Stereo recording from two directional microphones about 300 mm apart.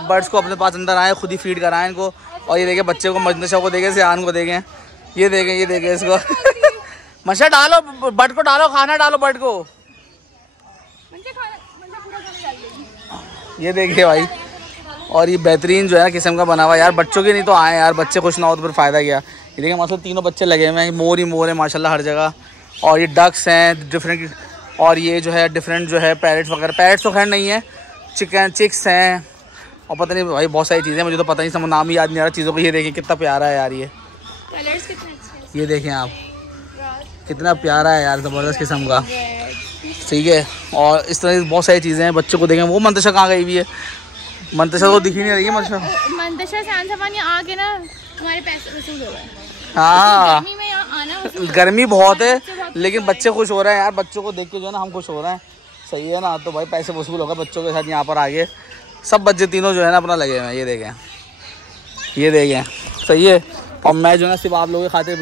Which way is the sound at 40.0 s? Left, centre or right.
Centre.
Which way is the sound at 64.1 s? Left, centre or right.
Right.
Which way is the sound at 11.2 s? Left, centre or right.
Right.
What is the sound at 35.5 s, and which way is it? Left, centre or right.
A man's voice, centre.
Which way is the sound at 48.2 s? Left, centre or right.
Left.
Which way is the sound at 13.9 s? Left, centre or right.
Centre.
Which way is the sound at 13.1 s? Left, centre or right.
Centre.